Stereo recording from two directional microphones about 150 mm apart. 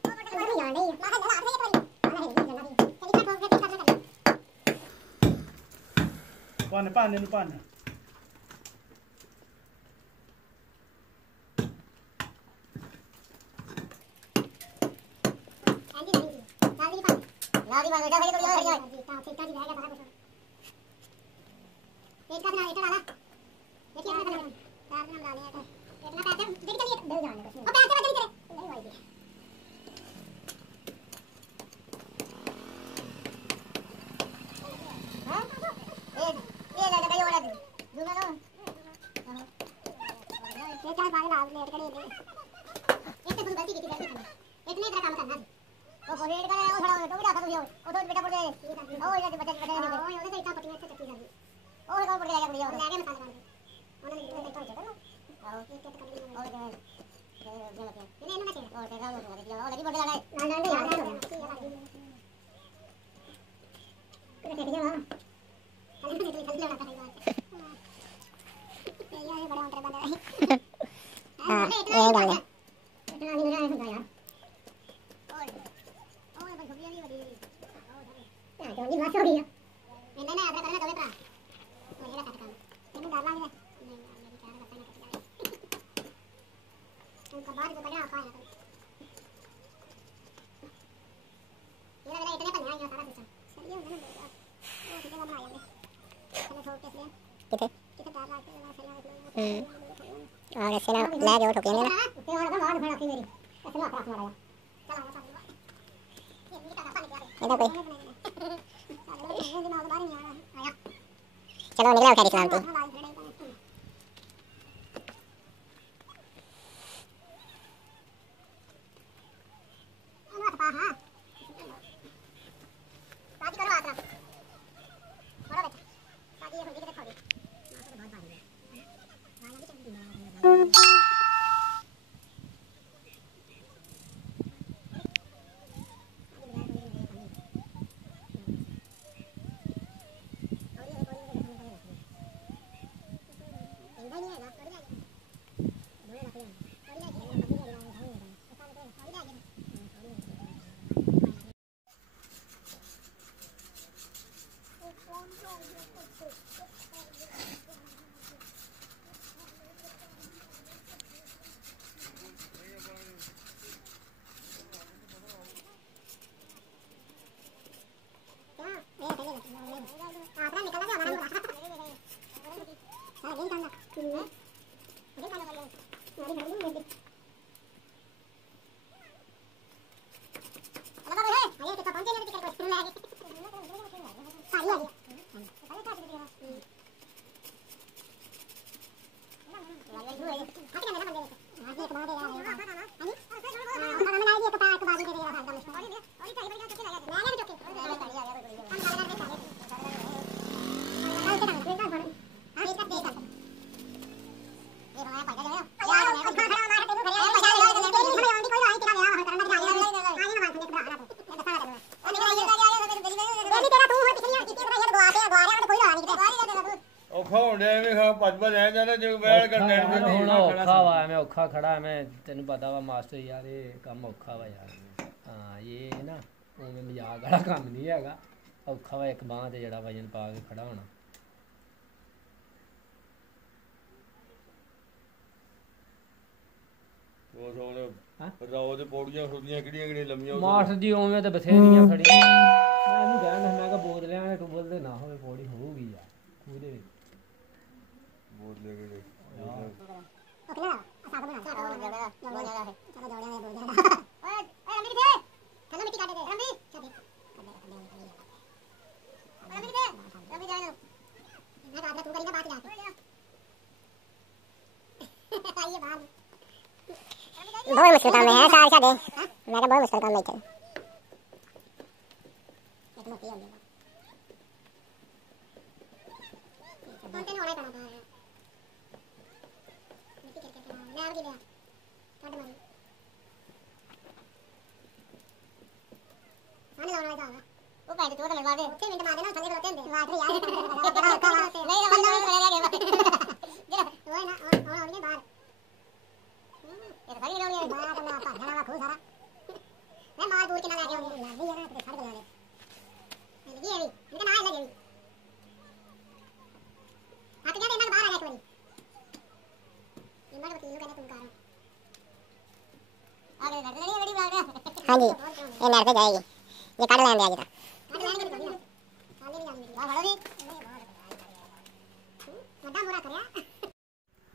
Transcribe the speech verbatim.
Paano, paano, ano, paano? लादी मार बेटा भाई तो यार यार सीटा सीटा जी रहेगा सारा कुछ पेट का ना इतना डाला ये क्या करना है पैर में डालने है इतना पैर से देख चलिए दे जाने बस अब पैर से चलिए नहीं भाई हां ये ये ले ले वाला दूंगा ना ये चार बार डाल ले कर ये एक तो गलती की थी गलती करना इतने इतना काम करना ओ बोलेड़ का वो थोड़ा तो बेटा था तो ओ तो बेटा पड़ गए ओ ये बच्चे बच्चे नहीं ओ ये तो इतना पट्टी में से चक्की कर दी ओ का पड़ गया बढ़िया लगे मसाला डाल दे उन्होंने इतना तो चलो आओ ये तो कर दी ओ ये ये लगे ये ना चाहिए ओ तेरा वो लगी ओ लगी बढ़ जाए ना ना यार ये लगी ये हां कल से कल लड़ा था ये ये बड़ा अंतर बना है हां ये डाल इतना नहीं रहा है यार तो ये बात हो रही है मैंने ना अदरक करना तो बेटा मुझे लगा था काम ये डालना है नहीं मेरी क्या करता है कट जाए उनका बाद जो बड़ा आता है ये लगा इतने पर नहीं सारा सिस्टम सही है ना वो कितने बना आएंगे चलो छोड़ के कितने कितने डाल रहा है चलो हम्म और ऐसे ना ले जाओ ठोकेंगे ना ये वाला बहुत बड़ा की मेरी ऐसे ना अपना मारा चलो ये मीठा का पानी क्या है ये चलो निकला उठा दिखलाम तू औखा खड़ा मैं तेन पता वा मास्टर यार ये काम औखा वा यार हाँ ये ना उमें मजाक वाला काम नहीं है औखा वा एक बांह ते जड़ा वजन पा के खड़ा होना मास्टर जी उमें तो बथेरियां खड़ियां मैं कहना मैं कहा बोतलें वाले टुबल ते ना होवे पौड़ी होगी यार पूरे बोतले के ओके साग बना चलो जड़ा बना रहा है चलो जड़ा है बोल जड़ा ओए ओए रंबी किथे ठंडा मिट्टी काट दे रंबी चल रंबी किथे रंबी जा लो मैं काट तू करेगा बात जाके आइए बाहर बहुत मुश्किल काम है सार सा दे मैं का बहुत मुश्किल काम है चल एक मोटी हो गया कंटेन होना पड़ा था मैं आगे ले काट मार आने लाना था वो पहले तो मार दे छह मिनट मार देना थले रोते दे मार यार बड़ा का नहीं पंद्रह मिनट लगेगा वो है ना और और बाहर ये सारी डाउन है बाहर अपना पागना खूब सारा मैं मार दूर के ना लगे होंगे यार ये ना तो छाड़ दे ये अभी इनका ना लगे हाथ क्या देना बाहर आ गया एक बारी तीनों कहने तुम करो आगे लड़ रही है बड़ी बात है हां जी ये नर पे जाएगी ये काट लेंगे आज का काट लेंगे तो खाली नहीं जाएंगे वाह खड़ा भी मड्डा मोरा करया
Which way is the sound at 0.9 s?
25° right (ahead or behind).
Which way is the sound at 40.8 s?
35° right (ahead or behind).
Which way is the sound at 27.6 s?
35° right (ahead or behind).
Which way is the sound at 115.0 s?
10° left (ahead or behind).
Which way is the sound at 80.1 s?
35° right (ahead or behind).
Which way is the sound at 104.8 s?
35° right (ahead or behind).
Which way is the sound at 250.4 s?
35° right (ahead or behind).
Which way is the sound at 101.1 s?
5° right (ahead or behind).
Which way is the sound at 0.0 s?
5° right (ahead or behind).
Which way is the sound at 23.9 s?
35° right (ahead or behind).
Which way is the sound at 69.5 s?
35° right (ahead or behind).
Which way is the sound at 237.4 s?
80° right.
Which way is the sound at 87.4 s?
30° right (ahead or behind).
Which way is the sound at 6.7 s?
75° right (ahead or behind).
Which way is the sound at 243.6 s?
85° right.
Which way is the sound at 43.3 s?
35° right (ahead or behind).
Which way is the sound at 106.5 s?
25° right (ahead or behind).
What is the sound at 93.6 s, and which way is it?
Snake, 35° right (ahead or behind).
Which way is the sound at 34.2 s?
15° right (ahead or behind).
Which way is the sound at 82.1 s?
35° right (ahead or behind).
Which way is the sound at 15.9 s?
35° right (ahead or behind).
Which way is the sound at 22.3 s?
35° right (ahead or behind).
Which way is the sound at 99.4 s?
15° left (ahead or behind).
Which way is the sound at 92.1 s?
35° right (ahead or behind).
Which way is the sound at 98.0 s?
35° right (ahead or behind).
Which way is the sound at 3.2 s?
30° right (ahead or behind).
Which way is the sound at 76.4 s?
30° right (ahead or behind).